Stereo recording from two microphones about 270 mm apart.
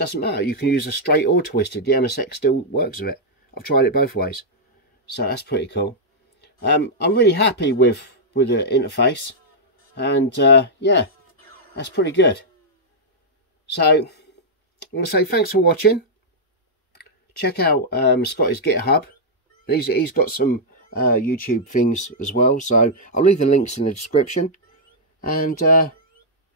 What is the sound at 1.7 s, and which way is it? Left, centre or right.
Speech, left.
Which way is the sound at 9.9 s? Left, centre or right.
Left.